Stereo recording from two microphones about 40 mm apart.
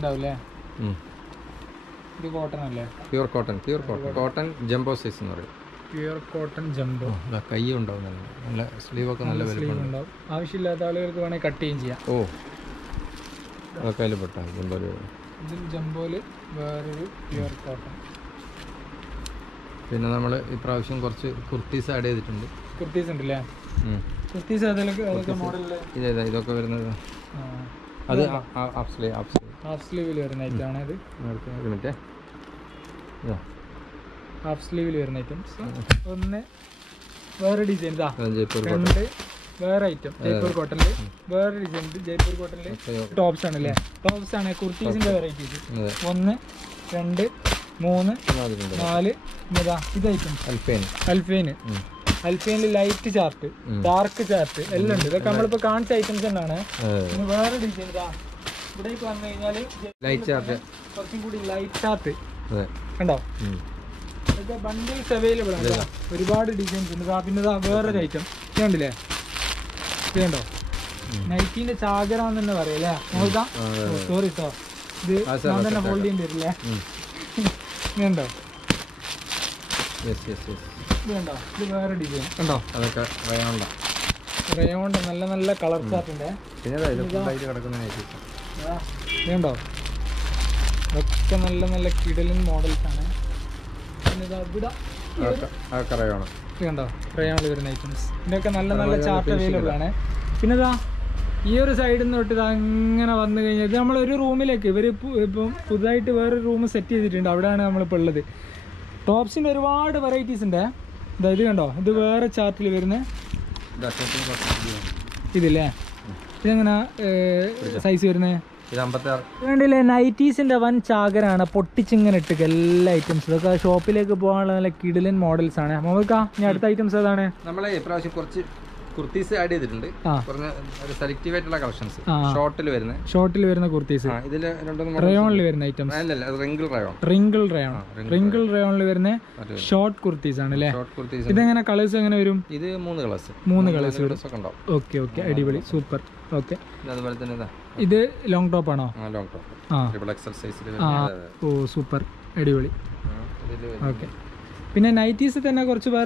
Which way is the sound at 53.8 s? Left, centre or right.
Centre.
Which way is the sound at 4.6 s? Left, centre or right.
Right.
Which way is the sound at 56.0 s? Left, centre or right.
Centre.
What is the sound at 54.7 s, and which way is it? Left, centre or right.
Speech, right.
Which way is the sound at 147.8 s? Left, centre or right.
Right.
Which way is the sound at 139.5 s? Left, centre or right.
Right.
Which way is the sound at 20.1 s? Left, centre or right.
Right.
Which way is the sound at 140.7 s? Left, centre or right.
Centre.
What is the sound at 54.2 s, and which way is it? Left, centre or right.
Speech, centre.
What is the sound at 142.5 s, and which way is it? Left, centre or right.
Speech, centre.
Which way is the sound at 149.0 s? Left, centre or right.
Centre.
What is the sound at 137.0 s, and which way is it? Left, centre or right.
Speech, right.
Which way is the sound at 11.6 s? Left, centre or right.
Centre.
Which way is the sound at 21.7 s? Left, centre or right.
Right.